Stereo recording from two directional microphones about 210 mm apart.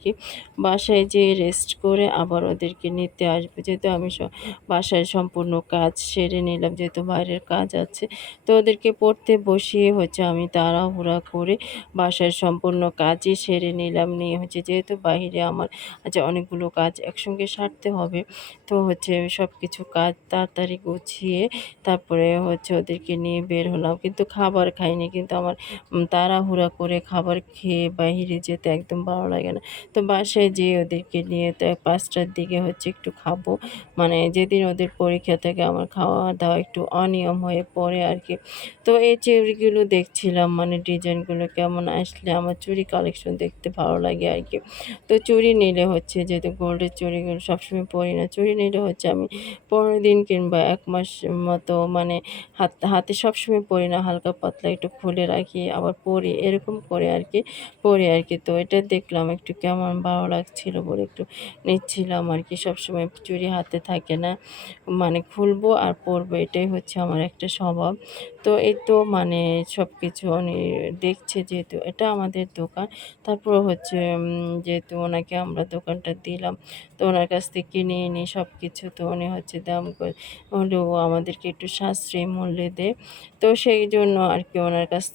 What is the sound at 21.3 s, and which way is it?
Speech, 35° left (ahead or behind).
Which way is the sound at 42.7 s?
35° left (ahead or behind).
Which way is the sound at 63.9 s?
30° left (ahead or behind).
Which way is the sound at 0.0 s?
30° left (ahead or behind).